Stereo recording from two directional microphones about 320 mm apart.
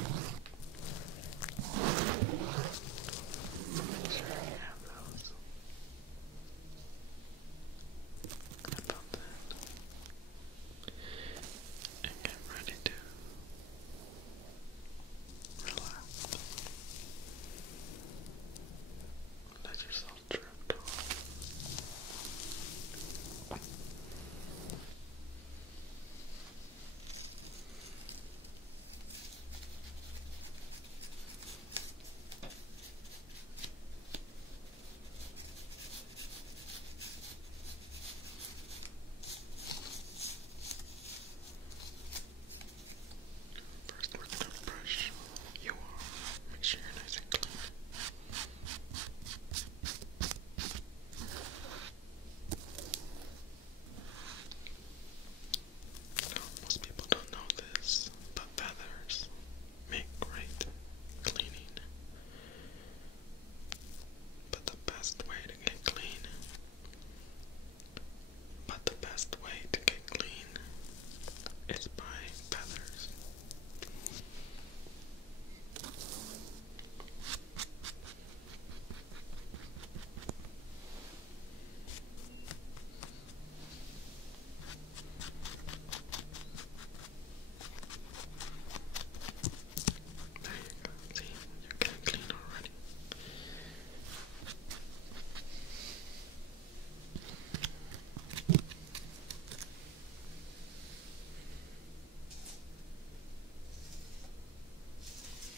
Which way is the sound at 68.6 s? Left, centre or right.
Left.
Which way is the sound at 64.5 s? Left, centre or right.
Left.